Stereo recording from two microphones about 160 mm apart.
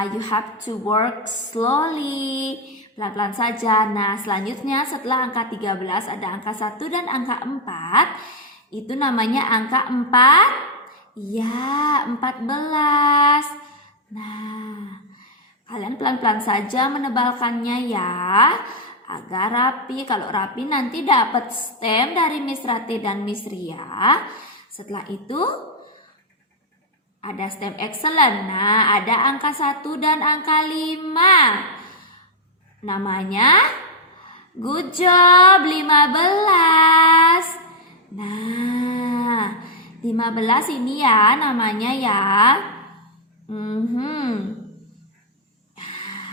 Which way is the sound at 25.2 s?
35° left (ahead or behind).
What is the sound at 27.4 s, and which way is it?
A woman's voice, 35° left (ahead or behind).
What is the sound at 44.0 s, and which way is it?
A woman's voice, 30° left (ahead or behind).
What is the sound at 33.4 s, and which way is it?
A woman's voice, 30° left (ahead or behind).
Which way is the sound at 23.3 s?
30° left (ahead or behind).